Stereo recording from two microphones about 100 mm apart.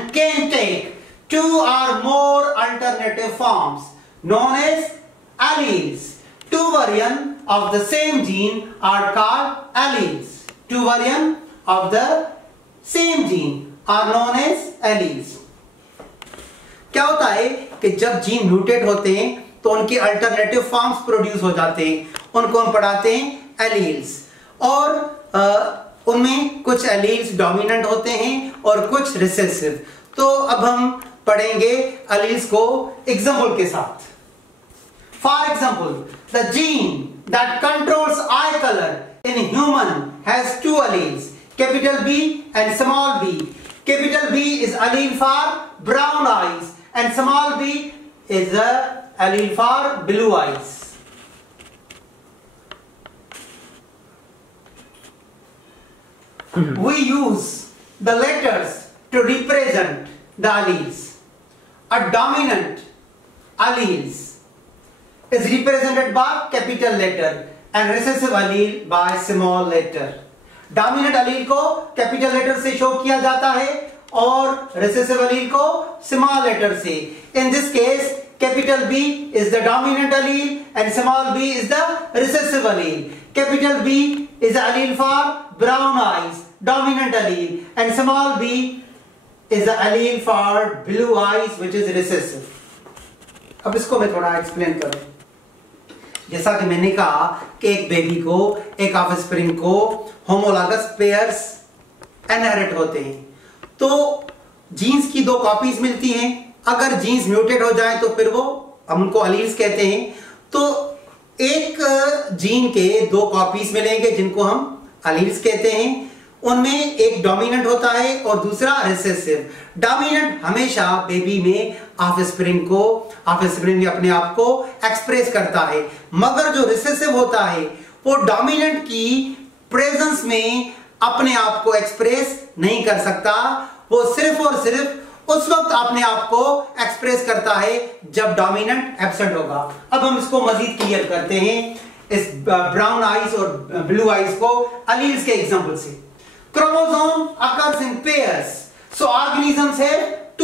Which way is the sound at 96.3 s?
Centre (ahead or behind).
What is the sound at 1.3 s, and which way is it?
Speech, 10° left (ahead or behind).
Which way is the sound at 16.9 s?
5° left (ahead or behind).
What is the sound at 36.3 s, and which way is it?
A woman's voice, 15° left (ahead or behind).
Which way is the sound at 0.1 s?
5° left (ahead or behind).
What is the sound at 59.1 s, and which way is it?
A woman's voice, 10° left (ahead or behind).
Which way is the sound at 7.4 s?
10° left (ahead or behind).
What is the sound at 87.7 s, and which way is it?
A woman's voice, 10° left (ahead or behind).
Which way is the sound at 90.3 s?
10° left (ahead or behind).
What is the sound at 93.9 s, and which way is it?
A woman's voice, 15° left (ahead or behind).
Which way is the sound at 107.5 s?
Centre (ahead or behind).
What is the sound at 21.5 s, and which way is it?
Speech, centre (ahead or behind).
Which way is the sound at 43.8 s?
5° left (ahead or behind).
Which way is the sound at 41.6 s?
15° left (ahead or behind).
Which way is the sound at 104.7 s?
5° left (ahead or behind).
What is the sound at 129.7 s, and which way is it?
Speech, 5° left (ahead or behind).